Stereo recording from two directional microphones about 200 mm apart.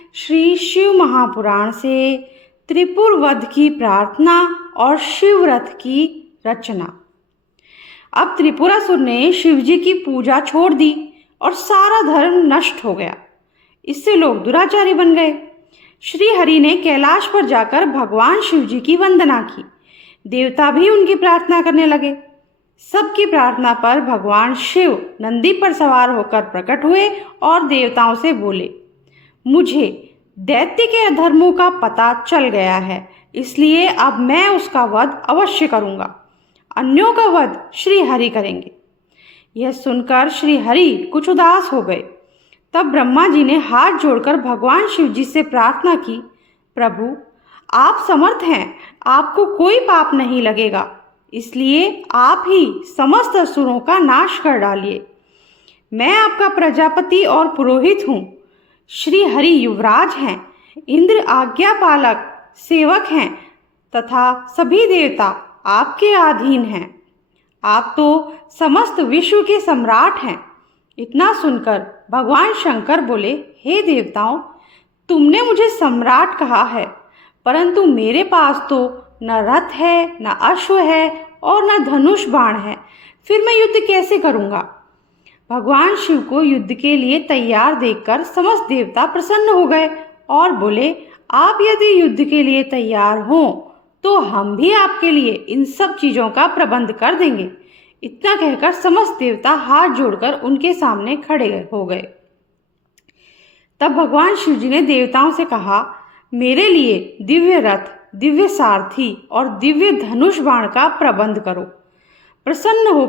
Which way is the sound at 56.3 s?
35° left (ahead or behind).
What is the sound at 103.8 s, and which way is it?
A woman's voice, 30° left (ahead or behind).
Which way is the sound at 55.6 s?
35° left (ahead or behind).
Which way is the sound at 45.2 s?
30° left (ahead or behind).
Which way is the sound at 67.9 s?
30° left (ahead or behind).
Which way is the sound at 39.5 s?
30° left (ahead or behind).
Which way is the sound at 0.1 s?
30° left (ahead or behind).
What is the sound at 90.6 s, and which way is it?
A woman's voice, 30° left (ahead or behind).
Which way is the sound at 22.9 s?
30° left (ahead or behind).